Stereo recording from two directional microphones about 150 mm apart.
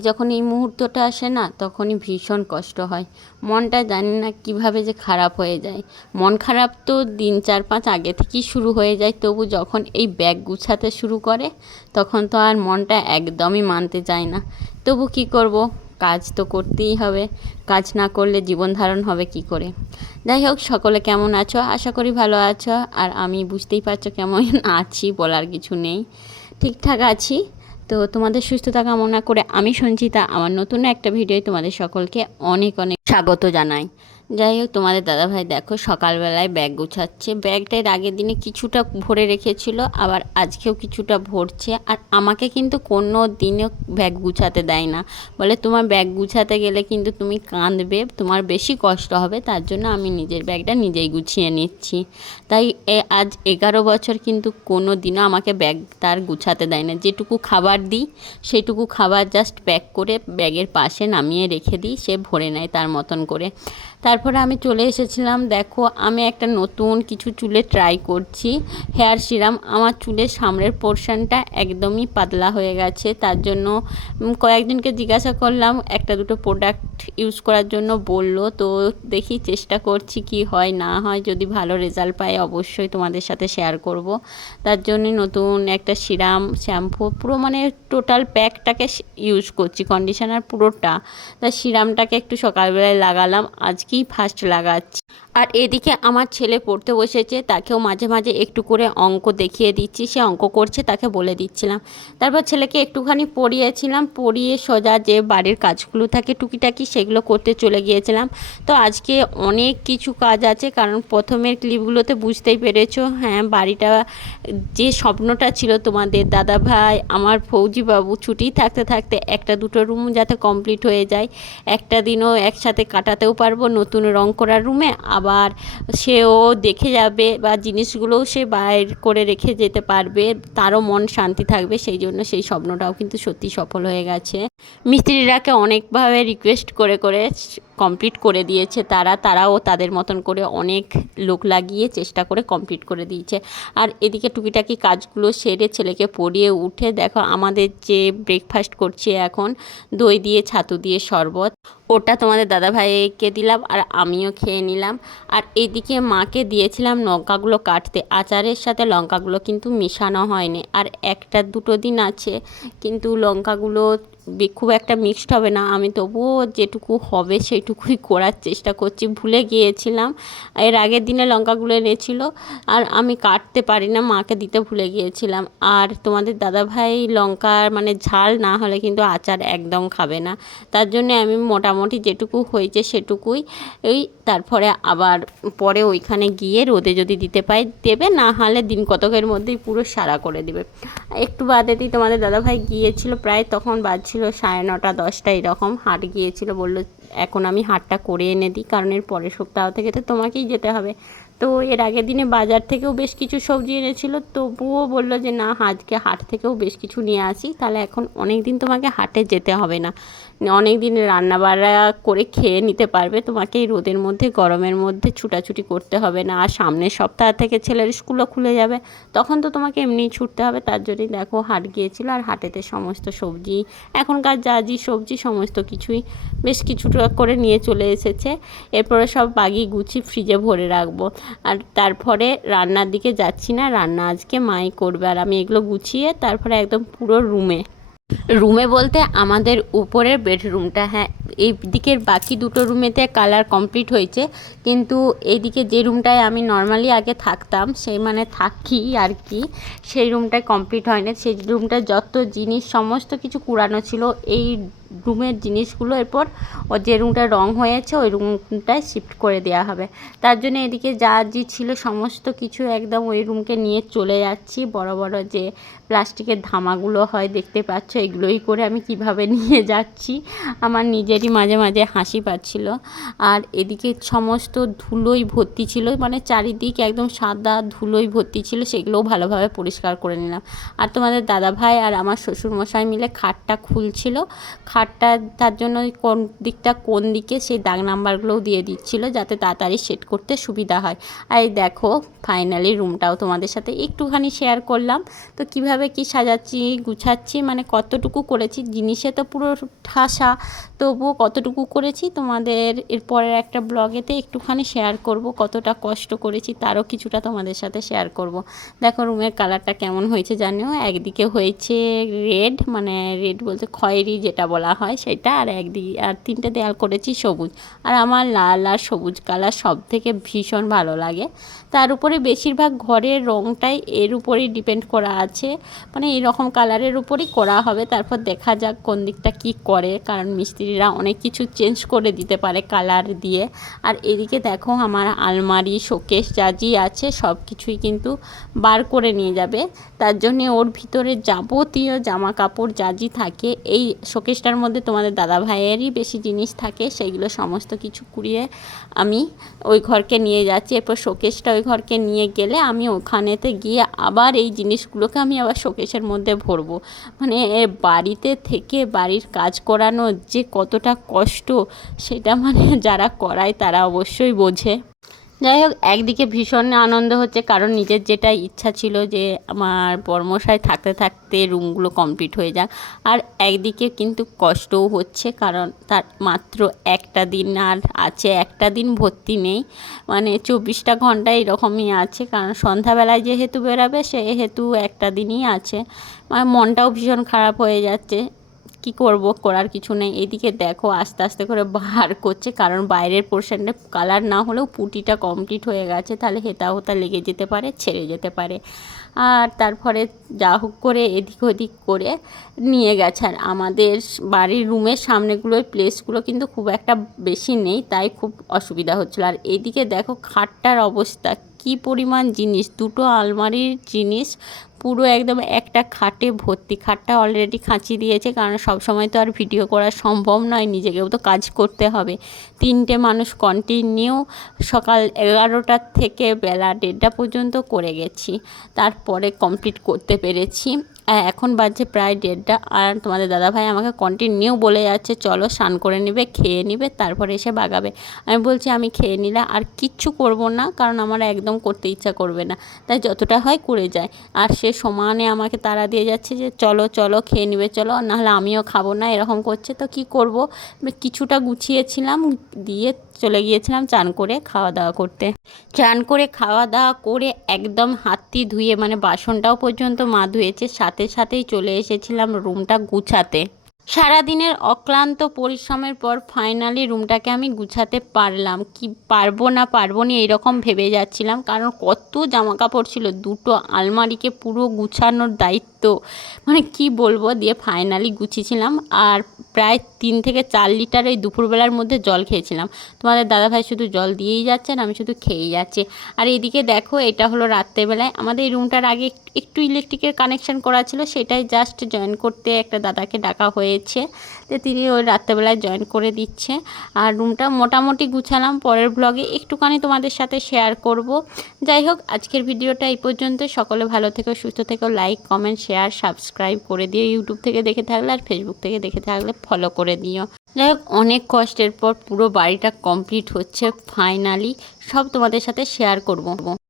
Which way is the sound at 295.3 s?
20° left (ahead or behind).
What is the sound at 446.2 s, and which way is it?
A woman's voice, 40° left (ahead or behind).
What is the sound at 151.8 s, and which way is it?
A woman's voice, 60° left (ahead or behind).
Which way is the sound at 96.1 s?
40° left (ahead or behind).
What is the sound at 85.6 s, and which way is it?
Speech, 40° left (ahead or behind).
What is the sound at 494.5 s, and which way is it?
A woman's voice, 15° left (ahead or behind).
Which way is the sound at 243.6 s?
40° left (ahead or behind).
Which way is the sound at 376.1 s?
40° left (ahead or behind).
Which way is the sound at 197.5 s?
45° left (ahead or behind).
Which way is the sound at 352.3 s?
35° left (ahead or behind).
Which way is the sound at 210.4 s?
30° left (ahead or behind).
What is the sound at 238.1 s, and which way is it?
A woman's voice, 55° left (ahead or behind).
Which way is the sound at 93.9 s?
45° left (ahead or behind).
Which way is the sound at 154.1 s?
25° left (ahead or behind).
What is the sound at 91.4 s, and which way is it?
A woman's voice, 30° left (ahead or behind).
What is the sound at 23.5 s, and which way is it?
A woman's voice, 30° left (ahead or behind).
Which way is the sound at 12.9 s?
30° left (ahead or behind).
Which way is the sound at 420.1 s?
30° left (ahead or behind).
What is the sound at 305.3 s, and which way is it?
A woman's voice, 35° left (ahead or behind).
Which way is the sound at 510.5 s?
45° left (ahead or behind).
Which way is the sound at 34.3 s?
40° left (ahead or behind).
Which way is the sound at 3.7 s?
25° left (ahead or behind).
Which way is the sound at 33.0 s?
65° left (ahead or behind).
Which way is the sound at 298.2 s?
30° left (ahead or behind).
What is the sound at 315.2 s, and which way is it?
A woman's voice, 45° left (ahead or behind).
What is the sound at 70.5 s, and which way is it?
A woman's voice, 40° left (ahead or behind).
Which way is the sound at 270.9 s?
35° left (ahead or behind).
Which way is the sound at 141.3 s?
35° left (ahead or behind).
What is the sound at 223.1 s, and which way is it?
Speech, 30° left (ahead or behind).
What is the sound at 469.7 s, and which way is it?
Speech, 40° left (ahead or behind).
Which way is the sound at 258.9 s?
20° left (ahead or behind).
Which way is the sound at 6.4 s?
40° left (ahead or behind).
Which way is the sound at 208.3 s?
45° left (ahead or behind).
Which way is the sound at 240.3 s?
25° left (ahead or behind).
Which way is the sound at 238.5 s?
35° left (ahead or behind).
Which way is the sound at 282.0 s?
25° left (ahead or behind).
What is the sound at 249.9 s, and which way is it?
A woman's voice, 5° left (ahead or behind).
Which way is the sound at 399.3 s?
30° left (ahead or behind).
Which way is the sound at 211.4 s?
30° left (ahead or behind).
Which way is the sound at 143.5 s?
35° left (ahead or behind).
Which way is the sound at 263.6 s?
35° left (ahead or behind).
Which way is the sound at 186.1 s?
45° left (ahead or behind).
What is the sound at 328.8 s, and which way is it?
A woman's voice, 35° left (ahead or behind).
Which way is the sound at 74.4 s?
45° left (ahead or behind).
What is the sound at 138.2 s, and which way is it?
A woman's voice, 30° left (ahead or behind).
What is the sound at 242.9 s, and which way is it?
A woman's voice, 50° left (ahead or behind).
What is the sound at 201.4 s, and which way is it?
A woman's voice, 15° left (ahead or behind).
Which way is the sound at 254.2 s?
30° left (ahead or behind).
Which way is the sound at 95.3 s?
60° left (ahead or behind).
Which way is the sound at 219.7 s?
50° left (ahead or behind).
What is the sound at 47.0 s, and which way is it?
A woman's voice, 45° left (ahead or behind).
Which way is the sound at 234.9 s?
35° left (ahead or behind).